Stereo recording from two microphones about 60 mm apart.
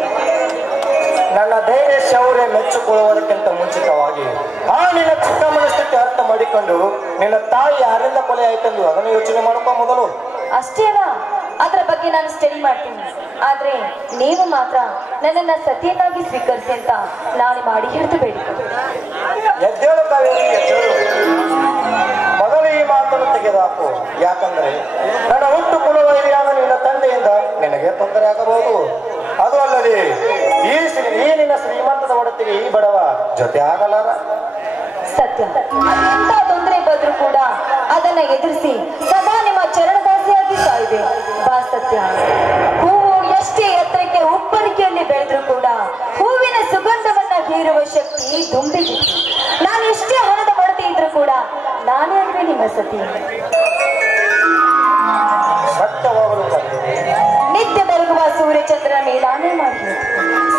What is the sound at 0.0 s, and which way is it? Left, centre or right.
Music, centre.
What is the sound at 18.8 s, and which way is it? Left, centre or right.
Chatter, right.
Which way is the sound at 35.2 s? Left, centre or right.
Centre.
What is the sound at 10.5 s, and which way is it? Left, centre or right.
A woman's voice, centre.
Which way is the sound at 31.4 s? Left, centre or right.
Centre.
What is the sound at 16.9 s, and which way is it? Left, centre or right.
A woman's voice, right.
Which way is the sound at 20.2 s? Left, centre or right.
Centre.